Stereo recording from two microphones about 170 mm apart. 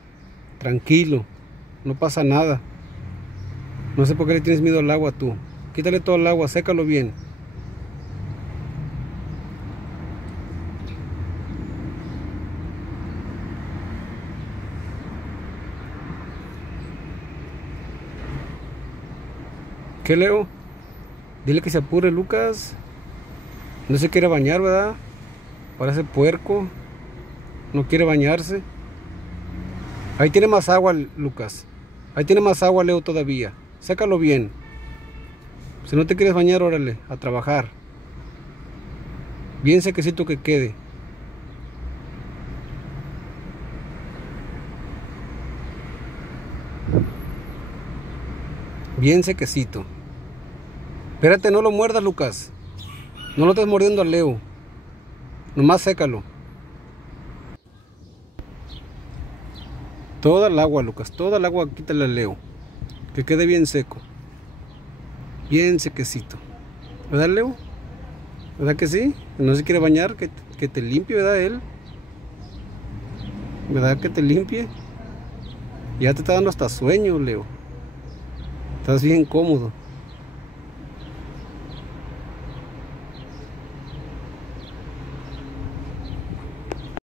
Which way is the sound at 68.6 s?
15° right (ahead or behind).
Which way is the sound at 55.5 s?
5° right (ahead or behind).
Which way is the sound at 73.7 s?
20° right (ahead or behind).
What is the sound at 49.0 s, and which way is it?
Speech, 10° right (ahead or behind).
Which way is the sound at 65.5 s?
15° right (ahead or behind).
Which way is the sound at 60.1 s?
15° right (ahead or behind).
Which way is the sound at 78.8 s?
20° right (ahead or behind).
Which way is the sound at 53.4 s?
10° right (ahead or behind).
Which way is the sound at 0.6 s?
15° right (ahead or behind).